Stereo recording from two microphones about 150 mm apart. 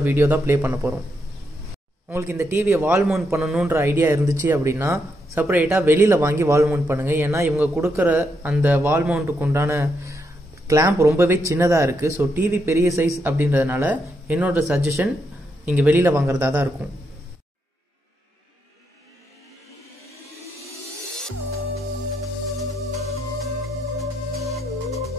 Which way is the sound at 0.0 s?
15° right (ahead or behind).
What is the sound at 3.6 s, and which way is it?
Speech, 15° right (ahead or behind).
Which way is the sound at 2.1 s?
15° right (ahead or behind).